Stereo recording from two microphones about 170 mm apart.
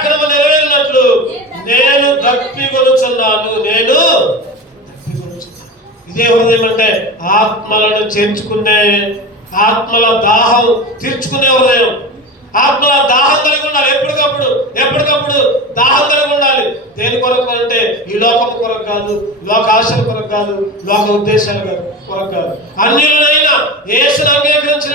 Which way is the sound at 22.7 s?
55° left (ahead or behind).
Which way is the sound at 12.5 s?
55° left (ahead or behind).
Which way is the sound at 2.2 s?
55° left (ahead or behind).